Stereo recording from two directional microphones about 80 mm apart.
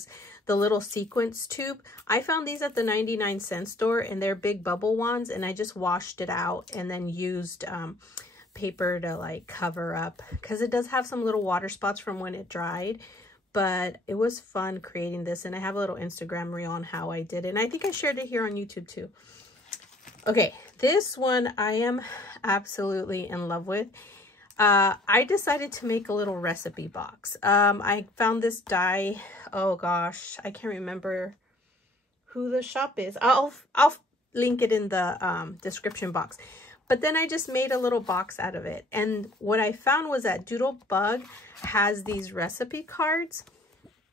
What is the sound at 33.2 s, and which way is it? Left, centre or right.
Speech, centre.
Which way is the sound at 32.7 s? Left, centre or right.
Right.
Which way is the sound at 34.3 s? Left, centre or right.
Left.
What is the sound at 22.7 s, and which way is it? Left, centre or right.
A woman's voice, left.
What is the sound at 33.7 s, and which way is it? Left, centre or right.
Speech, centre.